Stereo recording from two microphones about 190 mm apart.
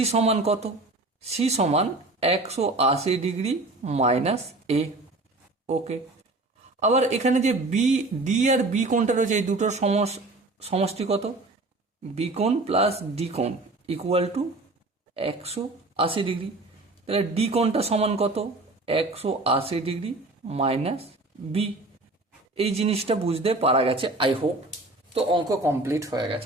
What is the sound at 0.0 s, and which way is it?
Speech, 35° right (ahead or behind).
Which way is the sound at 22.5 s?
30° right (ahead or behind).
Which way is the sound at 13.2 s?
35° right (ahead or behind).